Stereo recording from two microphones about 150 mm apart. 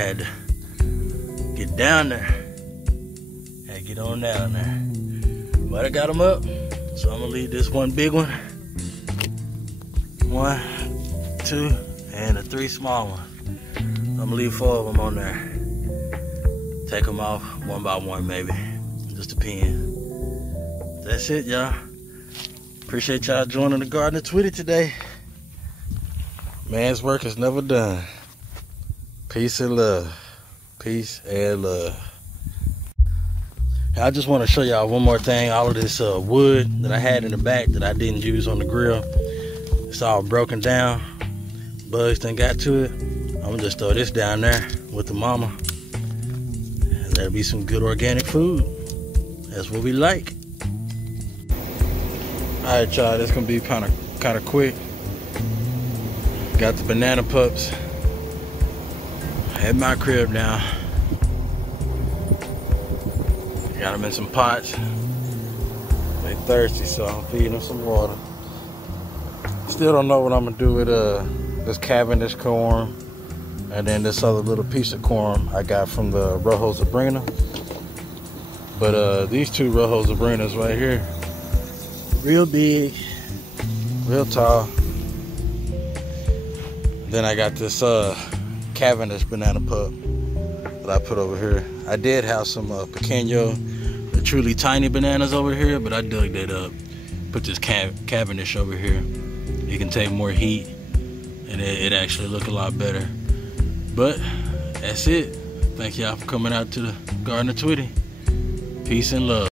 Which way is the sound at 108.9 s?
10° left (ahead or behind).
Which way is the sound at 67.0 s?
5° left (ahead or behind).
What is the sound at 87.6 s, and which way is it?
A man's voice, 5° right (ahead or behind).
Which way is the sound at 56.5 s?
5° left (ahead or behind).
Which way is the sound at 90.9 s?
5° left (ahead or behind).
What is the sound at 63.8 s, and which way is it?
Speech, 10° left (ahead or behind).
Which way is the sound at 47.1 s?
5° left (ahead or behind).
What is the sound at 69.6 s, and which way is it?
Speech, 15° left (ahead or behind).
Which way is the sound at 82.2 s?
30° right (ahead or behind).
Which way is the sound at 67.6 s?
25° left (ahead or behind).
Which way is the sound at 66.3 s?
15° left (ahead or behind).